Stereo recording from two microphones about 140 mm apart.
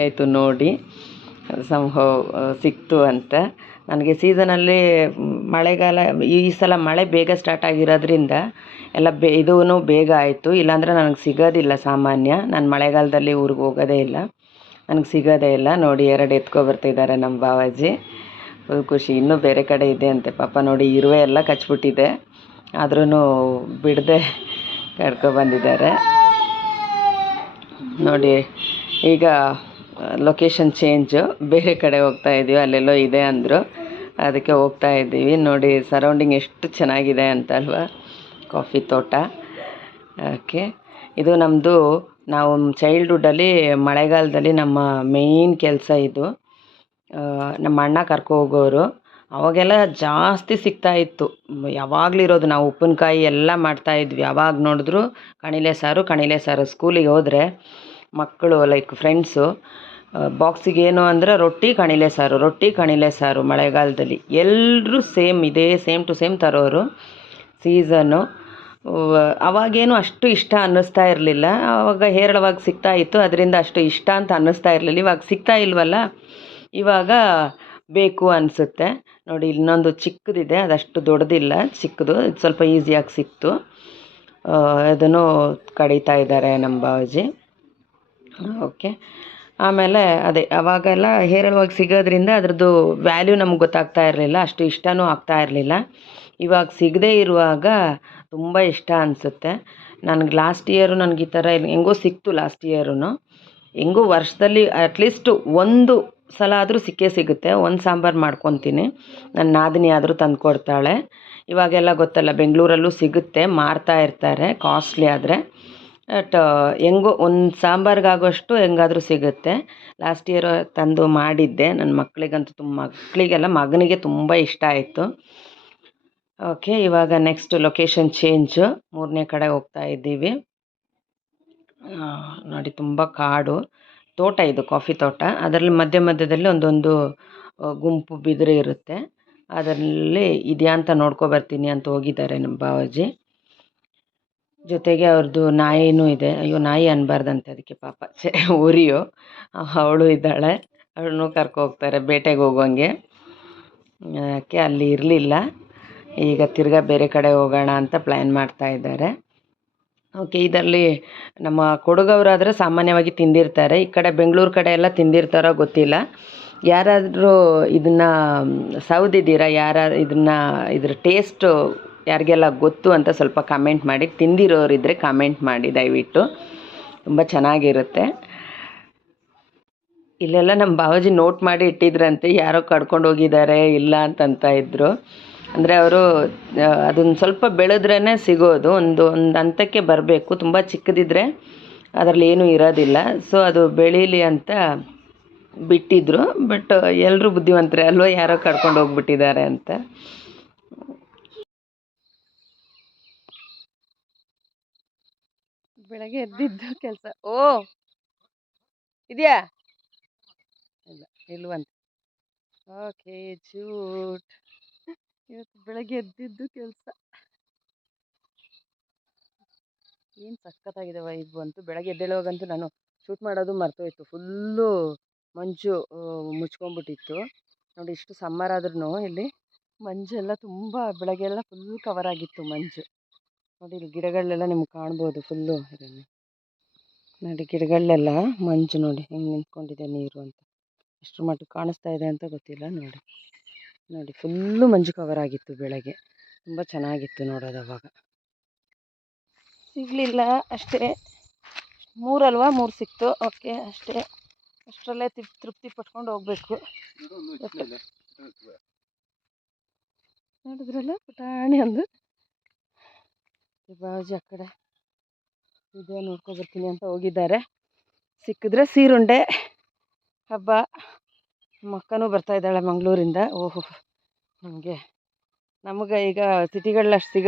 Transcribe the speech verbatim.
ಆಯಿತು ನೋಡಿ ಸಂಹವ್ ಸಿಕ್ತು ಅಂತ. ನನಗೆ ಸೀಸನಲ್ಲಿ ಮಳೆಗಾಲ ಈ ಸಲ ಮಳೆ ಬೇಗ ಸ್ಟಾರ್ಟ್ ಆಗಿರೋದ್ರಿಂದ ಎಲ್ಲ ಬೇ ಇದೂ ಬೇಗ ಆಯಿತು. ಇಲ್ಲಾಂದರೆ ನನಗೆ ಸಿಗೋದಿಲ್ಲ ಸಾಮಾನ್ಯ. ನಾನು ಮಳೆಗಾಲದಲ್ಲಿ ಊರಿಗೆ ಹೋಗೋದೇ ಇಲ್ಲ, ನನಗೆ ಸಿಗೋದೇ ಇಲ್ಲ. ನೋಡಿ ಎರಡು ಎತ್ಕೊಬರ್ತಿದ್ದಾರೆ ನಮ್ಮ ಬಾವಾಜಿ, ಫುಲ್ ಖುಷಿ. ಇನ್ನೂ ಬೇರೆ ಕಡೆ ಇದೆ ಅಂತೆ ಪಾಪ. ನೋಡಿ ಇರುವೆ ಎಲ್ಲ ಕಚ್ಬಿಟ್ಟಿದೆ, ಆದ್ರೂ ಬಿಡದೆ ಕರ್ಕೊಬಂದಿದ್ದಾರೆ. ನೋಡಿ ಈಗ ಲೊಕೇಶನ್ ಚೇಂಜು, ಬೇರೆ ಕಡೆ ಹೋಗ್ತಾ ಇದ್ದೀವಿ. ಅಲ್ಲೆಲ್ಲೋ ಇದೆ ಅಂದರು, ಅದಕ್ಕೆ ಹೋಗ್ತಾ ಇದ್ದೀವಿ. ನೋಡಿ ಸರೌಂಡಿಂಗ್ ಎಷ್ಟು ಚೆನ್ನಾಗಿದೆ ಅಂತ ಅಲ್ವಾ, ಕಾಫಿ ತೋಟ. ಓಕೆ, ಇದು ನಮ್ಮದು ನಾವು ಚೈಲ್ಡ್ಹುಡ್ಡಲ್ಲಿ ಮಳೆಗಾಲದಲ್ಲಿ ನಮ್ಮ ಮೇಯ್ನ್ ಕೆಲಸ ಇದು. ನಮ್ಮ ಅಣ್ಣ ಕರ್ಕೊ ಹೋಗೋರು. ಅವಾಗೆಲ್ಲ ಜಾಸ್ತಿ ಸಿಗ್ತಾಯಿತ್ತು, ಯಾವಾಗಲೂ ಇರೋದು. ನಾವು ಉಪ್ಪಿನಕಾಯಿ ಎಲ್ಲ ಮಾಡ್ತಾಯಿದ್ವಿ, ಯಾವಾಗ ನೋಡಿದ್ರು ಕಣಿಲೆ ಸಾರು ಕಣಿಲೆ ಸಾರು. ಸ್ಕೂಲಿಗೆ ಹೋದರೆ ಮಕ್ಕಳು ಲೈಕ್ ಫ್ರೆಂಡ್ಸು ಬಾಕ್ಸಿಗೆ ಏನು ಅಂದರೆ ರೊಟ್ಟಿ ಕಣಿಲೆ ಸಾರು ರೊಟ್ಟಿ ಕಣಿಲೆ ಸಾರು. ಮಳೆಗಾಲದಲ್ಲಿ ಎಲ್ಲರೂ ಸೇಮ್ ಇದೇ ಸೇಮ್ ಟು ಸೇಮ್ ತರೋರು. ಸೀಸನ್ನು ಅವಾಗೇನು ಅಷ್ಟು ಇಷ್ಟ ಅನ್ನಿಸ್ತಾ ಇರಲಿಲ್ಲ, ಆವಾಗ ಹೇರಳವಾಗಿ ಸಿಗ್ತಾ ಇತ್ತು, ಅದರಿಂದ ಅಷ್ಟು ಇಷ್ಟ ಅಂತ ಅನ್ನಿಸ್ತಾ ಇರಲಿಲ್ಲ. ಇವಾಗ ಸಿಗ್ತಾ ಇಲ್ವಲ್ಲ, ಇವಾಗ ಬೇಕು ಅನಿಸುತ್ತೆ. ನೋಡಿ ಇನ್ನೊಂದು ಚಿಕ್ಕದಿದೆ, ಅದಷ್ಟು ದೊಡ್ಡದಿಲ್ಲ, ಚಿಕ್ಕದು. ಇದು ಸ್ವಲ್ಪ ಈಸಿಯಾಗಿ ಸಿಕ್ತು. ಅದನ್ನು ಕಡಿತಾ ಇದ್ದಾರೆ ನಮ್ಮ ಬಾವಾಜಿ. ಓಕೆ, ಆಮೇಲೆ ಅದೇ ಅವಾಗೆಲ್ಲ ಹೇರಳವಾಗಿ ಸಿಗೋದ್ರಿಂದ ಅದ್ರದ್ದು ವ್ಯಾಲ್ಯೂ ನಮ್ಗೆ ಗೊತ್ತಾಗ್ತಾ ಇರಲಿಲ್ಲ, ಅಷ್ಟು ಇಷ್ಟನೂ ಆಗ್ತಾ ಇರಲಿಲ್ಲ. ಇವಾಗ ಸಿಗದೇ ಇರುವಾಗ ತುಂಬ ಇಷ್ಟ ಅನಿಸುತ್ತೆ. ನನಗೆ ಲಾಸ್ಟ್ ಇಯರು ನನಗೆ ಈ ಥರ ಹೆಂಗೋ ಸಿಕ್ತು. ಲಾಸ್ಟ್ ಇಯರೂ ಹೆಂಗೋ ವರ್ಷದಲ್ಲಿ ಅಟ್ಲೀಸ್ಟು ಒಂದು ಸಲ ಆದರೂ ಸಿಕ್ಕೇ ಸಿಗುತ್ತೆ. ಒಂದು ಸಾಂಬಾರು ಮಾಡ್ಕೊತೀನಿ, ನನ್ನ ನಾದಿನಿ ಆದರೂ ತಂದು ಕೊಡ್ತಾಳೆ. ಇವಾಗೆಲ್ಲ ಗೊತ್ತಲ್ಲ, ಬೆಂಗಳೂರಲ್ಲೂ ಸಿಗುತ್ತೆ, ಮಾರ್ತಾ ಇರ್ತಾರೆ ಕಾಸ್ಟ್ಲಿ ಆದರೆ. ಬಟ್ ಹೆಂಗೋ ಒಂದು ಸಾಂಬಾರಿಗಾಗೋಷ್ಟು ಹೆಂಗಾದರೂ ಸಿಗುತ್ತೆ. ಲಾಸ್ಟ್ ಇಯರ್ ತಂದು ಮಾಡಿದ್ದೆ. ನನ್ನ ಮಕ್ಕಳಿಗಂತೂ ತುಂಬ ಮಕ್ಕಳಿಗೆಲ್ಲ ಮಗನಿಗೆ ತುಂಬ ಇಷ್ಟ ಆಯಿತು. ಓಕೆ, ಇವಾಗ ನೆಕ್ಸ್ಟ್ ಲೊಕೇಶನ್ ಚೇಂಜು, ಮೂರನೇ ಕಡೆ ಹೋಗ್ತಾ ಇದ್ದೀವಿ. ನೋಡಿ ತುಂಬ ಕಾಡು ತೋಟ ಇದು, ಕಾಫಿ ತೋಟ. ಅದರಲ್ಲಿ ಮಧ್ಯ ಮಧ್ಯದಲ್ಲಿ ಒಂದೊಂದು ಗುಂಪು ಬಿದಿರು ಇರುತ್ತೆ, ಅದರಲ್ಲಿ ಇದೆಯಾ ಅಂತ ನೋಡ್ಕೊಬರ್ತೀನಿ ಅಂತ ಹೋಗಿದ್ದಾರೆ ನಮ್ಮ ಬಾವಾಜಿ. ಜೊತೆಗೆ ಅವ್ರದ್ದು ನಾಯಿನೂ ಇದೆ. ಅಯ್ಯೋ ನಾಯಿ ಅನ್ಬಾರ್ದಂತೆ ಅದಕ್ಕೆ, ಪಾಪ ಚೆ ಉರಿಯೋ ಅವಳು ಇದ್ದಾಳೆ, ಅವಳನ್ನು ಕರ್ಕೊ ಹೋಗ್ತಾರೆ ಬೇಟೆಗೆ ಹೋಗೋಂಗೆ. ಯಾಕೆ ಅಲ್ಲಿ ಇರಲಿಲ್ಲ, ಈಗ ತಿರ್ಗಾ ಬೇರೆ ಕಡೆ ಹೋಗೋಣ ಅಂತ ಪ್ಲ್ಯಾನ್ ಮಾಡ್ತಾ ಇದ್ದಾರೆ. ಓಕೆ, ಇದರಲ್ಲಿ ನಮ್ಮ ಕೊಡಗವರಾದರೆ ಸಾಮಾನ್ಯವಾಗಿ ತಿಂದಿರ್ತಾರೆ. ಈ ಕಡೆ ಬೆಂಗಳೂರು ಕಡೆ ಎಲ್ಲ ತಿಂದಿರ್ತಾರೋ ಗೊತ್ತಿಲ್ಲ. ಯಾರಾದರೂ ಇದನ್ನು ಸೌದಿದ್ದೀರಾ, ಯಾರು ಇದನ್ನು ಇದ್ರ ಟೇಸ್ಟು ಯಾರಿಗೆಲ್ಲ ಗೊತ್ತು ಅಂತ ಸ್ವಲ್ಪ ಕಮೆಂಟ್ ಮಾಡಿ. ತಿಂದಿರೋರಿದ್ದರೆ ಕಮೆಂಟ್ ಮಾಡಿ ದಯವಿಟ್ಟು, ತುಂಬ ಚೆನ್ನಾಗಿರುತ್ತೆ. ಇಲ್ಲೆಲ್ಲ ನಮ್ಮ ಬಾವಾಜಿ ನೋಟ್ ಮಾಡಿ ಇಟ್ಟಿದ್ರಂತೆ, ಯಾರೋ ಕಡ್ಕೊಂಡು ಹೋಗಿದ್ದಾರೆ ಇಲ್ಲ ಅಂತಂತ ಇದ್ದರು. ಅಂದರೆ ಅವರು ಅದನ್ನು ಸ್ವಲ್ಪ ಬೆಳೆದ್ರೇ ಸಿಗೋದು, ಒಂದು ಒಂದು ಹಂತಕ್ಕೆ ಬರಬೇಕು. ತುಂಬ ಚಿಕ್ಕದಿದ್ದರೆ ಅದರಲ್ಲಿ ಏನೂ ಇರೋದಿಲ್ಲ. ಸೊ ಅದು ಬೆಳೀಲಿ ಅಂತ ಬಿಟ್ಟಿದ್ರು. ಬಟ್ ಎಲ್ಲರೂ ಬುದ್ಧಿವಂತರೇ ಅಲ್ವ, ಯಾರೋ ಕಡ್ಕೊಂಡು ಹೋಗ್ಬಿಟ್ಟಿದ್ದಾರೆ ಅಂತ. ಬೆಳಗ್ಗೆ ಎದ್ದಿದ್ದು ಕೆಲಸ. ಓ ಇದೆಯಾ ಇಲ್ಲ ಇಲ್ವಂತ. ಓಕೆ, ಜೂಟ್ ಇವತ್ತು ಬೆಳಗ್ಗೆ ಎದ್ದಿದ್ದು ಕೆಲಸ ಏನು ಸಖತ್ತಾಗಿದೆ ವೈಬ್ ಅಂತೂ. ಬೆಳಗ್ಗೆ ಎದ್ದೇಳುವಾಗಂತೂ ನಾನು ಶೂಟ್ ಮಾಡೋದು ಮರ್ತೋಯ್ತು, ಫುಲ್ಲು ಮಂಜು ಮುಚ್ಕೊಂಡ್ಬಿಟ್ಟಿತ್ತು. ನೋಡಿ ಇಷ್ಟು ಸಮ್ಮರ್ ಆದ್ರೂ ಇಲ್ಲಿ ಮಂಜೆಲ್ಲ ತುಂಬ, ಬೆಳಗ್ಗೆಲ್ಲ ಫುಲ್ ಕವರ್ ಆಗಿತ್ತು ಮಂಜು. ನೋಡಿ ಇಲ್ಲಿ ಗಿಡಗಳೆಲ್ಲ ನಿಮ್ಗೆ ಕಾಣ್ಬೋದು ಫುಲ್ಲು. ನೋಡಿ ಗಿಡಗಳೆಲ್ಲ ಮಂಜು ನೋಡಿ ಹೆಂಗೆ ನಿಂತ್ಕೊಂಡಿದೆ ನೀರು ಅಂತ. ಎಷ್ಟು ಮಟ್ಟಿಗೆ ಕಾಣಿಸ್ತಾ ಇದೆ ಅಂತ ಗೊತ್ತಿಲ್ಲ. ನೋಡಿ ನೋಡಿ ಫುಲ್ಲು ಮಂಜು ಕವರ್ ಆಗಿತ್ತು ಬೆಳಗ್ಗೆ, ತುಂಬ ಚೆನ್ನಾಗಿತ್ತು ನೋಡೋದು. ಅವಾಗ ಸಿಗಲಿಲ್ಲ ಅಷ್ಟೇ, ಮೂರಲ್ವಾ ಮೂರು ಸಿಕ್ತು. ಓಕೆ ಅಷ್ಟೇ, ಅಷ್ಟರಲ್ಲೇ ತೃಪ್ತಿ ಪಟ್ಕೊಂಡು ಹೋಗ್ಬೇಕು. ನೋಡಿದ್ರಲ್ಲ ಪುಟಾಣಿ ಒಂದು ಬಾಜಿ ಆ ಕಡೆ ಇದೆ, ನೋಡ್ಕೊಬರ್ತೀನಿ ಅಂತ ಹೋಗಿದ್ದಾರೆ. ಸಿಕ್ಕಿದ್ರೆ ಸೀರುಂಡೆ ಹಬ್ಬ. ನಮ್ಮ ಅಕ್ಕನೂ ಬರ್ತಾಯಿದ್ದಾಳೆ ಮಂಗಳೂರಿಂದ. ಓಹೋ, ನಮಗೆ ನಮಗೆ ಈಗ ಸಿಟಿಗಳಷ್ಟು ಸಿಗ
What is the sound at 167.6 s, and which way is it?
Speech, 20° right (ahead or behind).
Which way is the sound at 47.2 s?
10° left (ahead or behind).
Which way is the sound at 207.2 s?
Centre (ahead or behind).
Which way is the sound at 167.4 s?
35° right (ahead or behind).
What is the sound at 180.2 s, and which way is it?
Speech, 20° left (ahead or behind).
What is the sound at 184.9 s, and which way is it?
Speech, centre (ahead or behind).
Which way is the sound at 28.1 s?
10° left (ahead or behind).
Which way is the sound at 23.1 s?
15° left (ahead or behind).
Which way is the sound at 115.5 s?
Centre (ahead or behind).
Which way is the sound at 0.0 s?
10° left (ahead or behind).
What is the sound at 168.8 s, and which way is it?
Speech, 5° left (ahead or behind).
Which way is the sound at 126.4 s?
15° left (ahead or behind).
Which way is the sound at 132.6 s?
10° left (ahead or behind).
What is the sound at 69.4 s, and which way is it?
Speech, 15° left (ahead or behind).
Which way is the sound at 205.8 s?
15° right (ahead or behind).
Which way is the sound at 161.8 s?
10° left (ahead or behind).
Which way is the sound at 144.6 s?
10° left (ahead or behind).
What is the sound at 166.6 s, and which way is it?
Speech, 20° right (ahead or behind).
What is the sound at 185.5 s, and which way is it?
Speech, 15° left (ahead or behind).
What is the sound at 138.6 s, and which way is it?
Speech, 10° left (ahead or behind).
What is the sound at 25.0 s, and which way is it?
Speech, 15° left (ahead or behind).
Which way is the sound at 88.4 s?
15° left (ahead or behind).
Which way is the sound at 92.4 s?
10° left (ahead or behind).